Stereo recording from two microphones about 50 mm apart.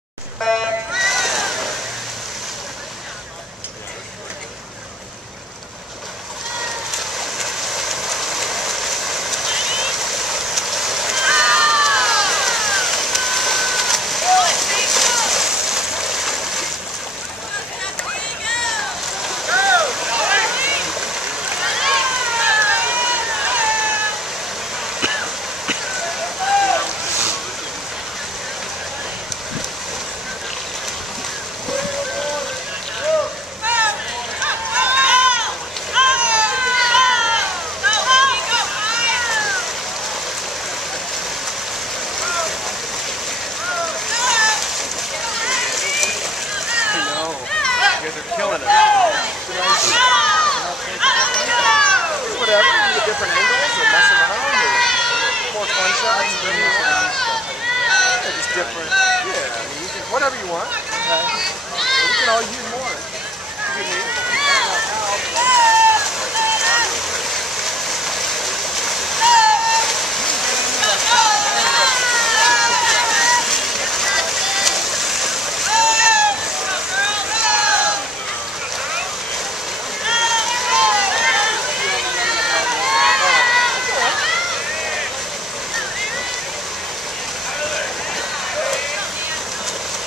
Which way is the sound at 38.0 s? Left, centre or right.
Centre.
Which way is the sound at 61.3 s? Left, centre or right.
Centre.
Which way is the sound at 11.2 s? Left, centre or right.
Centre.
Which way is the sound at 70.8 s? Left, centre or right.
Centre.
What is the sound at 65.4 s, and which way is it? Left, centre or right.
Run, right.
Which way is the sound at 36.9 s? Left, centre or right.
Centre.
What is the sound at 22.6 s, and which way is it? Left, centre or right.
Vehicle, right.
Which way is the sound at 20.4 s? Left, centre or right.
Right.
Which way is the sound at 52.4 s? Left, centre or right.
Right.